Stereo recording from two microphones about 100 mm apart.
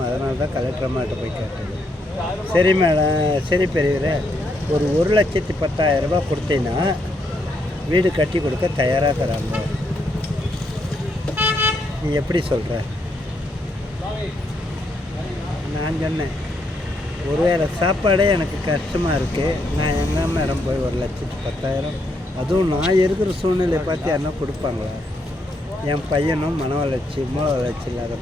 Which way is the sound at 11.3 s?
20° right (ahead or behind).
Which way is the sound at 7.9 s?
50° right (ahead or behind).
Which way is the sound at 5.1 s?
55° right (ahead or behind).